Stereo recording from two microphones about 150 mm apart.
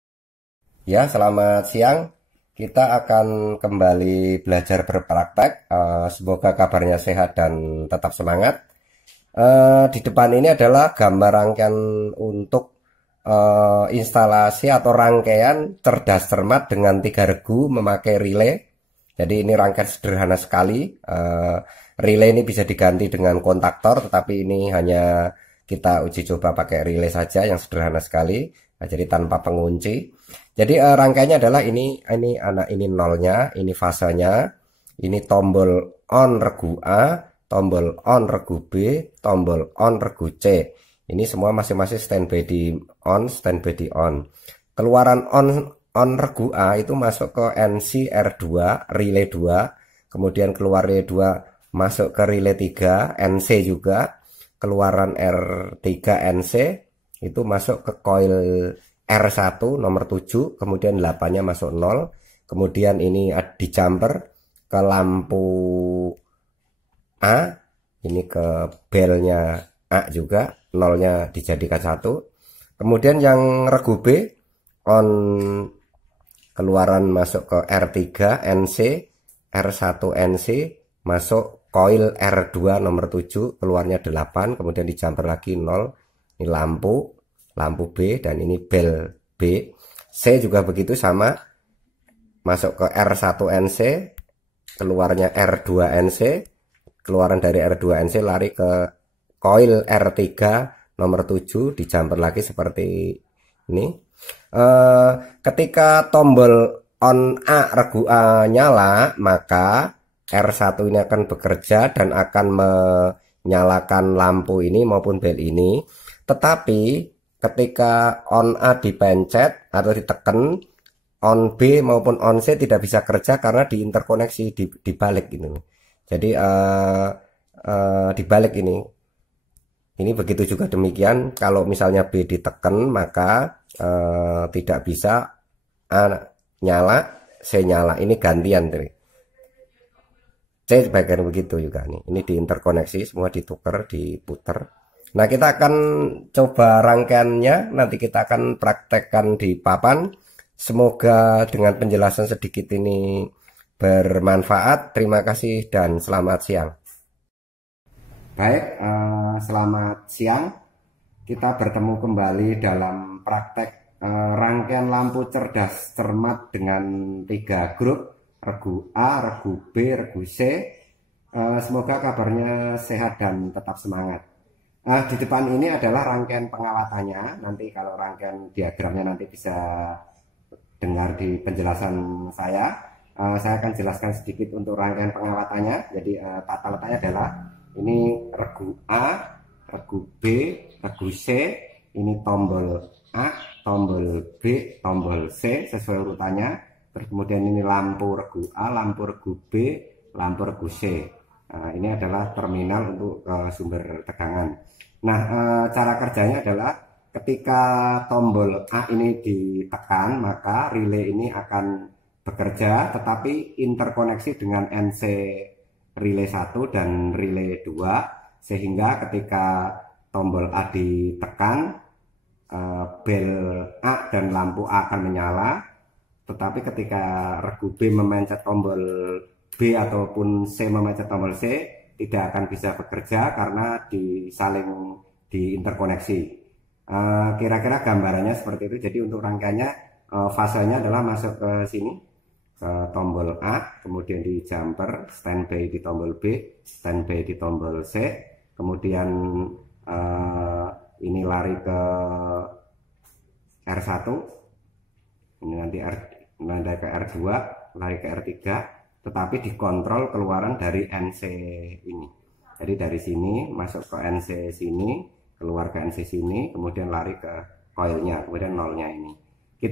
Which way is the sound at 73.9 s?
45° right (ahead or behind).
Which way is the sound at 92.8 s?
35° right (ahead or behind).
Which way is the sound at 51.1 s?
20° right (ahead or behind).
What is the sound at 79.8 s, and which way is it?
Speech, 40° right (ahead or behind).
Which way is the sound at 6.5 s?
40° right (ahead or behind).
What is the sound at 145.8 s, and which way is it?
Speech, 45° right (ahead or behind).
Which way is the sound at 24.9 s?
30° right (ahead or behind).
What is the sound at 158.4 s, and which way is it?
Speech, 50° right (ahead or behind).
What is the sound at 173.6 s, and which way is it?
Speech, 50° right (ahead or behind).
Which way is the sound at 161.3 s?
60° right (ahead or behind).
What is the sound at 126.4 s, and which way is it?
Mantra, 25° right (ahead or behind).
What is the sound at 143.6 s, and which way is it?
Speech, 40° right (ahead or behind).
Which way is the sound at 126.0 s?
45° right (ahead or behind).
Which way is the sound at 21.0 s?
35° right (ahead or behind).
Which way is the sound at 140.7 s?
30° right (ahead or behind).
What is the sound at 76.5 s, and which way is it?
Speech, 30° right (ahead or behind).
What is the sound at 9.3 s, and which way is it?
Mantra, 25° right (ahead or behind).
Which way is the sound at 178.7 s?
45° right (ahead or behind).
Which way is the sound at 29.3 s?
Centre (ahead or behind).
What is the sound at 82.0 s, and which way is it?
Speech, 35° right (ahead or behind).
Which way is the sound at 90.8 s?
40° right (ahead or behind).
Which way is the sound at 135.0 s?
40° right (ahead or behind).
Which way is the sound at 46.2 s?
35° right (ahead or behind).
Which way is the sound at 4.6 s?
35° right (ahead or behind).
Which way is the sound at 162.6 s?
55° right (ahead or behind).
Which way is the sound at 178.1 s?
65° right (ahead or behind).